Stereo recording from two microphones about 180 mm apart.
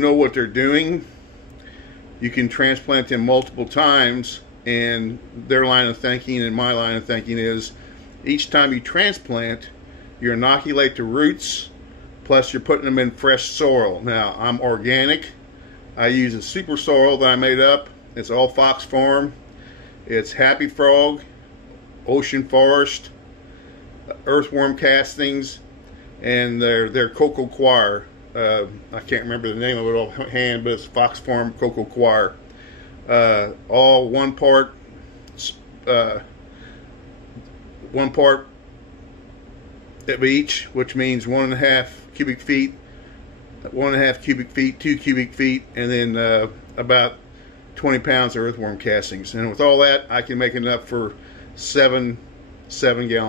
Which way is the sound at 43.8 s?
60° left (ahead or behind).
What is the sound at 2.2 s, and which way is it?
Speech, 60° left (ahead or behind).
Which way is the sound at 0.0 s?
60° left (ahead or behind).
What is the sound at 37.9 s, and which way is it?
Speech, 60° left (ahead or behind).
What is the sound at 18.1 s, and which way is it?
Speech, 60° left (ahead or behind).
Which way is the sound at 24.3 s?
60° left (ahead or behind).